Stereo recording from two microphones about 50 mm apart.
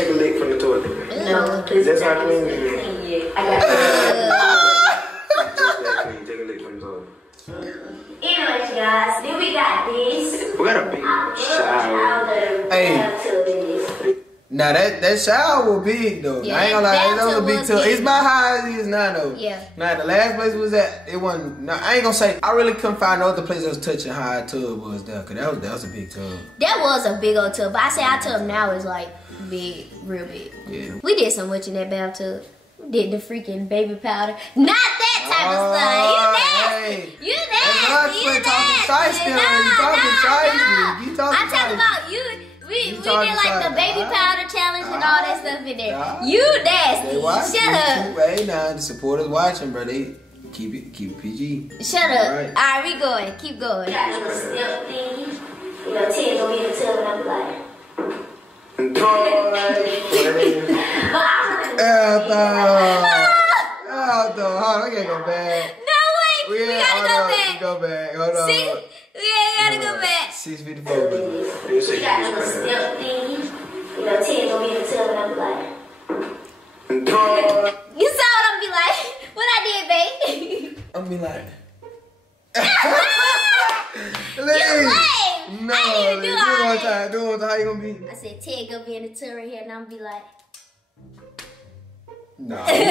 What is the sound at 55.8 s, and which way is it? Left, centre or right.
A woman's voice, right.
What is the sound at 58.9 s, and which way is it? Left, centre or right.
Music, right.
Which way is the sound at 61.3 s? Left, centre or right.
Centre.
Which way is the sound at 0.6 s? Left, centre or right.
Right.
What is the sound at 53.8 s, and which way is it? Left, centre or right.
A woman's voice, right.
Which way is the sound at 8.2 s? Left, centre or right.
Right.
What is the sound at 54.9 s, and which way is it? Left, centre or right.
Music, right.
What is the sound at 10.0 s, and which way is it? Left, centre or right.
A woman's voice, right.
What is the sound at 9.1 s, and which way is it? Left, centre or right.
A woman's voice, right.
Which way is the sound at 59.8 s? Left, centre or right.
Right.